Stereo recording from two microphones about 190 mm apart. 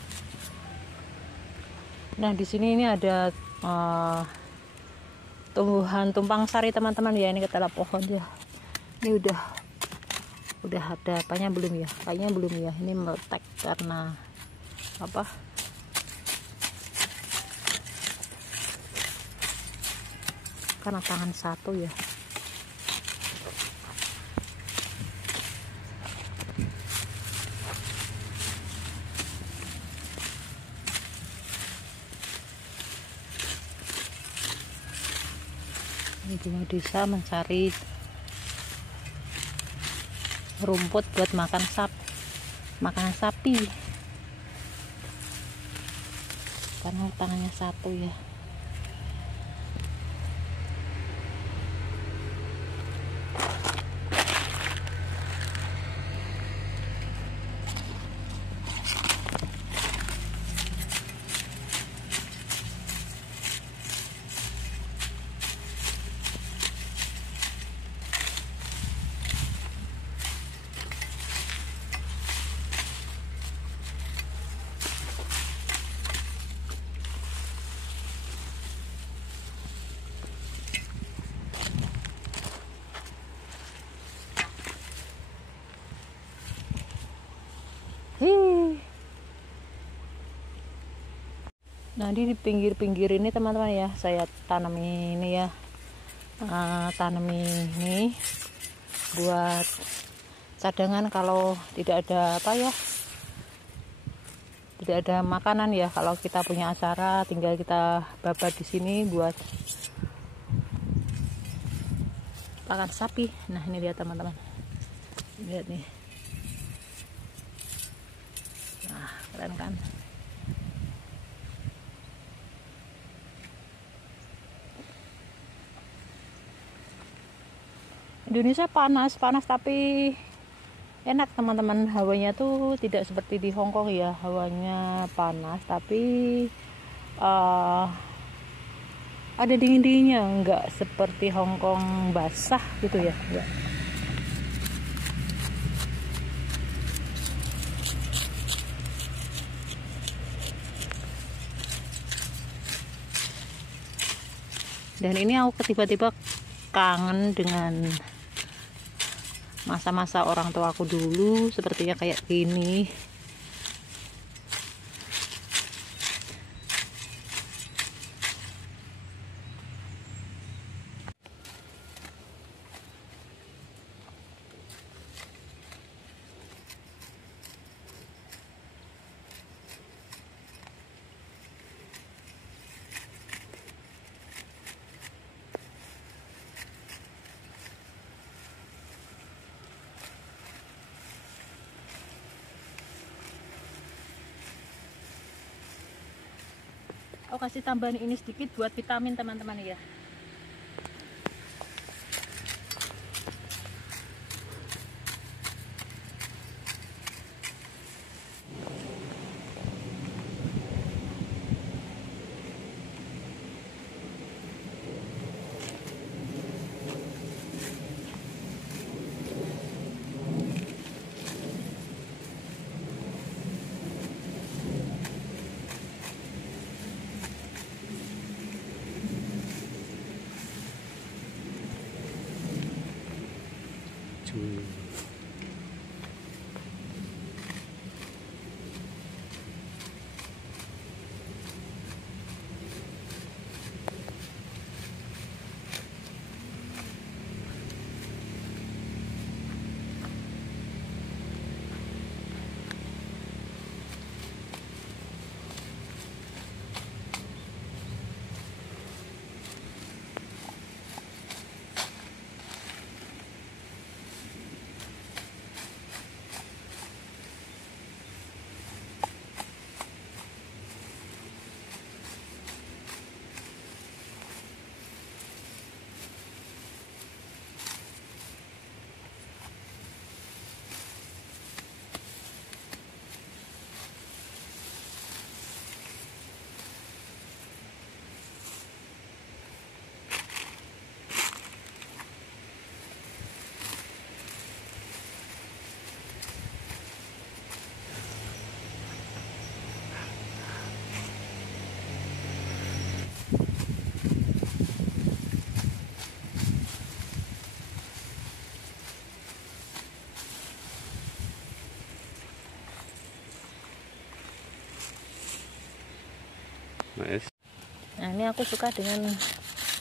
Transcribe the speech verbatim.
Nah, di sini ini ada uh, tumbuhan tumpang sari teman-teman ya. Ini ketela pohon ya. Ini udah udah ada apanya belum ya? Kayaknya belum ya. Ini meletek karena apa? Karena tangan satu ya. Bunga desa mencari rumput buat makan sap makanan sapi karena tangannya satu ya. Nah, di pinggir-pinggir ini teman-teman ya, saya tanam ini ya, uh, tanam ini buat cadangan kalau tidak ada apa ya, tidak ada makanan ya. Kalau kita punya acara, tinggal kita babat di sini buat pakan sapi. Nah, ini lihat teman-teman, lihat nih, nah keren kan. Indonesia panas, panas tapi enak teman-teman. Hawanya tuh tidak seperti di Hong Kong ya. Hawanya panas tapi uh, ada dingin-dinginnya, enggak seperti Hong Kong basah gitu ya. Enggak. Dan ini aku tiba-tiba kangen dengan masa-masa orang tua aku dulu, sepertinya kayak gini. Aku kasih tambahan ini sedikit buat vitamin teman-teman ya. Nice. Nah ini aku suka dengan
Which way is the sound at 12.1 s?
20° left (ahead or behind).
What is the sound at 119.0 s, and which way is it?
Cutlery, 5° right (ahead or behind).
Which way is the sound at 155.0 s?
Centre (ahead or behind).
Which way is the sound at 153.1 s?
15° right (ahead or behind).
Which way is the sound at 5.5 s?
Centre (ahead or behind).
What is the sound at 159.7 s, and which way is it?
Speech, 5° left (ahead or behind).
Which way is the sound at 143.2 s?
60° right (ahead or behind).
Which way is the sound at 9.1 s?
15° left (ahead or behind).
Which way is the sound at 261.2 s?
Centre (ahead or behind).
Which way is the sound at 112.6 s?
20° right (ahead or behind).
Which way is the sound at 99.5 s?
10° right (ahead or behind).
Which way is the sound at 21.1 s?
15° left (ahead or behind).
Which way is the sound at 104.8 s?
Centre (ahead or behind).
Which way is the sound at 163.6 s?
10° right (ahead or behind).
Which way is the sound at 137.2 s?
15° right (ahead or behind).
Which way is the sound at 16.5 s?
10° right (ahead or behind).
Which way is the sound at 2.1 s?
Centre (ahead or behind).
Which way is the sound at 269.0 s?
10° right (ahead or behind).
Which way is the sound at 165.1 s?
Centre (ahead or behind).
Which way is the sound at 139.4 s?
15° right (ahead or behind).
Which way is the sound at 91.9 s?
Centre (ahead or behind).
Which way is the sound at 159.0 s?
5° right (ahead or behind).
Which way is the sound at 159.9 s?
Centre (ahead or behind).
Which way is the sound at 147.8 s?
30° right (ahead or behind).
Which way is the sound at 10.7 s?
10° left (ahead or behind).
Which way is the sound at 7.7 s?
30° left (ahead or behind).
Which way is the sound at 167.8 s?
Centre (ahead or behind).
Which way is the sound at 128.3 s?
15° right (ahead or behind).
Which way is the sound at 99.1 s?
15° left (ahead or behind).